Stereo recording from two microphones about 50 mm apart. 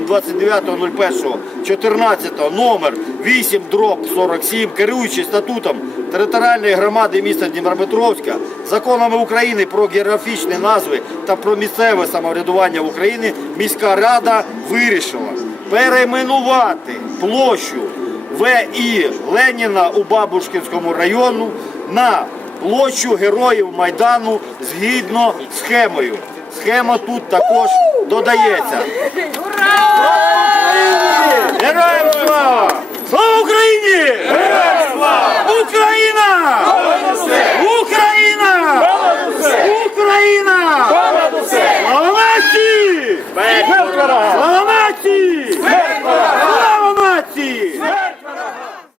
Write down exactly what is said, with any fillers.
двадцять дев'ятого чотирнадцятого чотирнадцятого номер вісім дроб сорок сім, керуючи статутом територіальної громади міста Дніпропетровська, законами України про географічні назви та про місцеве самоврядування в Україні, міська рада вирішила перейменувати площу В І Леніна у Бабушкінському району на площу Героїв Майдану згідно з схемою. Схема тут також додається. Героям слава! Слава Україні! Героям слава! Україна! Україна! Україна! Слава нації! Слава нації! Слава нації!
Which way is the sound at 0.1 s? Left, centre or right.
Centre.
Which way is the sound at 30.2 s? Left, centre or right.
Right.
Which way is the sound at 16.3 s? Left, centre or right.
Centre.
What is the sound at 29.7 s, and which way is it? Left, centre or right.
Speech, centre.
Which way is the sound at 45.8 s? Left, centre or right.
Right.